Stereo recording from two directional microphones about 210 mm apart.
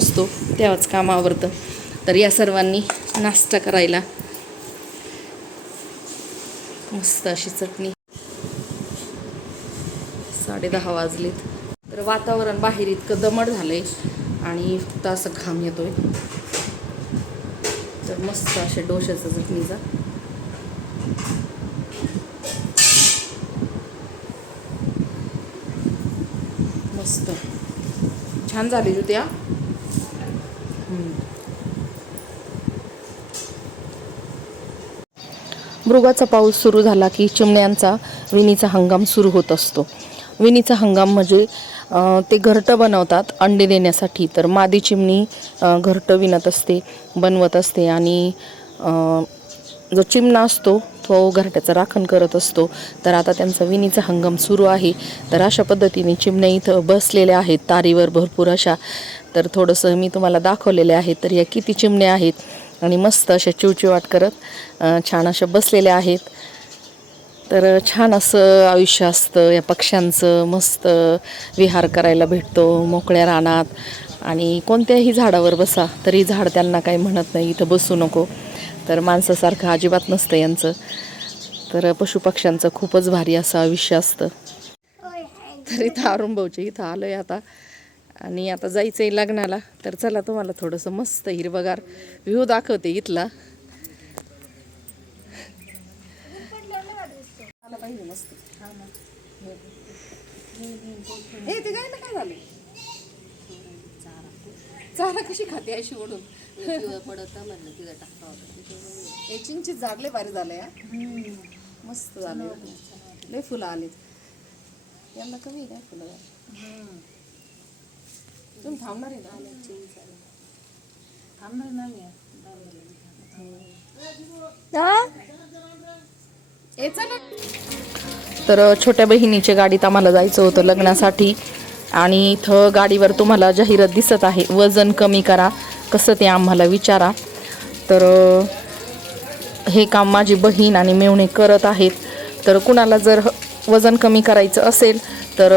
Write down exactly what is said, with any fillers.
असतो तेव्हाच काम आवरतं. तर या सर्वांनी नाश्ता करायला. मस्त अशी चटणी. साडे दहा वाजलेत. तर वातावरण बाहेर इतकं दमट झालं आहे आणि फक्त असं घाम येतो आहे. तर मस्त अशा डोशाचा चटणीचा मस्त छान झाली जुत्या. मृगाचा पाऊस सुरू झाला की चिमण्यांचा विणीचा हंगाम सुरू होत असतो. विणीचा हंगाम म्हणजे ते घरटं बनवतात अंडे देण्यासाठी. तर मादी चिमणी घरटं विणत असते, बनवत असते आणि जो चिमणा असतो तो घरट्याचं राखण करत असतो. तर आता त्यांचा विणीचा हंगाम सुरू आहे. तर अशा पद्धतीने चिमण्या इथं बसलेल्या आहेत तारीवर भरपूर अशा. तर थोडंसं मी तुम्हाला दाखवलेले आहे. तर या किती चिमण्या आहेत आणि मस्त अशा चिवचिवाट करत छान अशा बसलेल्या आहेत. तर छान असं आयुष्य असतं या पक्ष्यांचं. मस्त विहार करायला भेटतो मोकळ्या रानात. आणि कोणत्याही झाडावर बसा तरी झाड त्यांना काही म्हणत नाही इथं बसू नको. तर माणसासारखं अजिबात नसतं यांचं. तर पशुपक्ष्यांचं खूपच भारी असं आयुष्य असतं. तर इथं अरुणभाऊच्या इथं आलो आहे आता आणि आता जायचं आहे लग्नाला. तर चला तुम्हाला थोडंसं मस्त हिरवगार व्ह्यू दाखवते इथला. मस्त चारा कशी खाते अशी ओढून पडत म्हणलं तिला टाकता होता. चिंचीत झाडले भारी झालंय. मस्त झालं. लय फुलं आलीत. यांना कमी काय फुलं. तुम्ही थांबणार आहे ना. थांबणार नाही. तर छोट्या बहिणीच्या गाडीत आम्हाला जायचं होतं लग्नासाठी. आणि इथं गाडीवर तुम्हाला जाहिरात दिसत आहे वजन कमी करा कसं ते आम्हाला विचारा. तर हे काम माझी बहीण आणि मेवणे करत आहेत. तर कुणाला जर वजन कमी करायचं असेल तर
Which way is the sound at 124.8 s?
15° left (ahead or behind).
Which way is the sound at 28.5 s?
5° left (ahead or behind).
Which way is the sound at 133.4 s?
10° right (ahead or behind).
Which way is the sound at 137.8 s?
10° right (ahead or behind).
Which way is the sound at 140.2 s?
15° right (ahead or behind).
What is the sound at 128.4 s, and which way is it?
Speech, 15° right (ahead or behind).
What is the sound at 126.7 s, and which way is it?
A woman's voice, 5° left (ahead or behind).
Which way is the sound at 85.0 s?
5° left (ahead or behind).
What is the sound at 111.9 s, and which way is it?
A woman's voice, 10° left (ahead or behind).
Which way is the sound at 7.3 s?
Centre (ahead or behind).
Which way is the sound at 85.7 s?
5° right (ahead or behind).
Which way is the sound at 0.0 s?
Centre (ahead or behind).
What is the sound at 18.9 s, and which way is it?
Speech, 5° left (ahead or behind).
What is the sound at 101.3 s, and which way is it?
A woman's voice, 10° left (ahead or behind).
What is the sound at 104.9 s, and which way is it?
A woman's voice, 10° left (ahead or behind).